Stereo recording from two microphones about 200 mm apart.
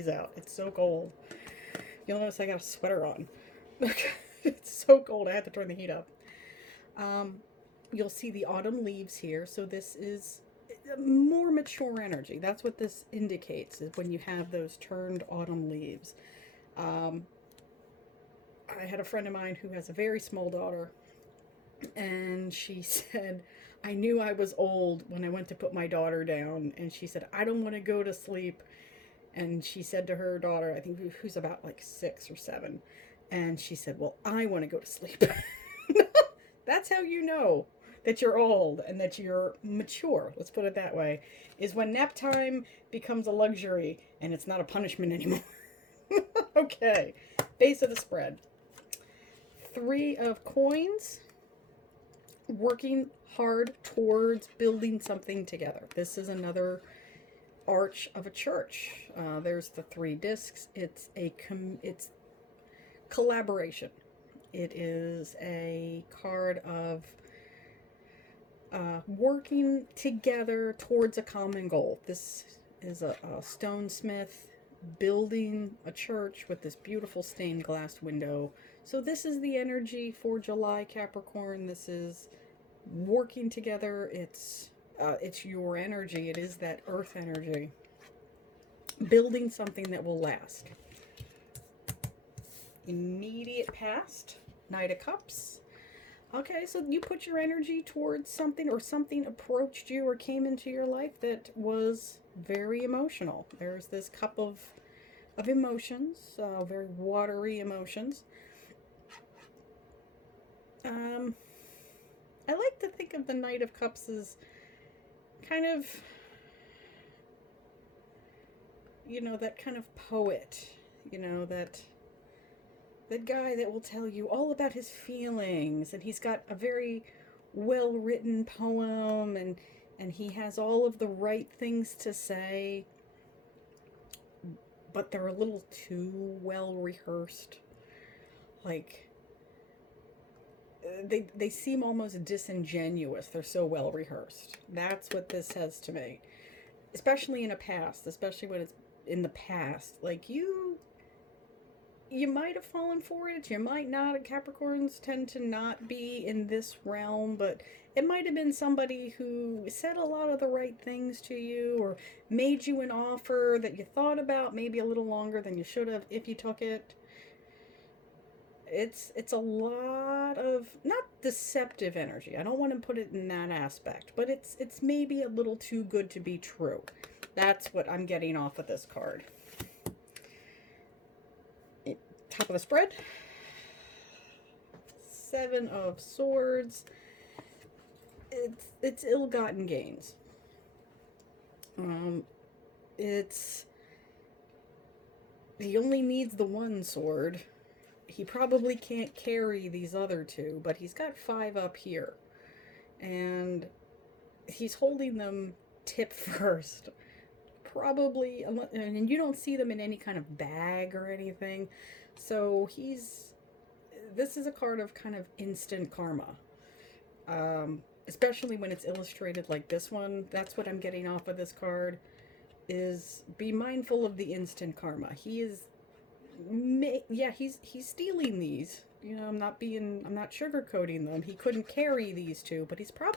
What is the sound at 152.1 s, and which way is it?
Speech, 45° left (ahead or behind).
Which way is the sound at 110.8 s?
45° left (ahead or behind).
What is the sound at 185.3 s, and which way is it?
Speech, 45° left (ahead or behind).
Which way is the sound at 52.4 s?
45° left (ahead or behind).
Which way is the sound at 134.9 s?
45° left (ahead or behind).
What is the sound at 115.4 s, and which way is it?
Speech, 45° left (ahead or behind).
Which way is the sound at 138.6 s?
45° left (ahead or behind).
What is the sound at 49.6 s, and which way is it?
Speech, 45° left (ahead or behind).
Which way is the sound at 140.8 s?
45° left (ahead or behind).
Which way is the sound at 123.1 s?
45° left (ahead or behind).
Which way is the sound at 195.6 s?
45° left (ahead or behind).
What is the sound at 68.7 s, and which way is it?
Speech, 45° left (ahead or behind).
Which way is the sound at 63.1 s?
45° left (ahead or behind).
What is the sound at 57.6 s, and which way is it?
Speech, 45° left (ahead or behind).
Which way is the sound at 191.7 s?
45° left (ahead or behind).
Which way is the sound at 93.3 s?
50° left (ahead or behind).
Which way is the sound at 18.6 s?
50° left (ahead or behind).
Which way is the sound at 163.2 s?
45° left (ahead or behind).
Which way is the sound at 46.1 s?
50° left (ahead or behind).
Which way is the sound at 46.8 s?
50° left (ahead or behind).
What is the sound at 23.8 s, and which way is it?
Speech, 45° left (ahead or behind).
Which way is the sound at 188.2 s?
50° left (ahead or behind).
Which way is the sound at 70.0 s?
45° left (ahead or behind).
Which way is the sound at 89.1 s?
45° left (ahead or behind).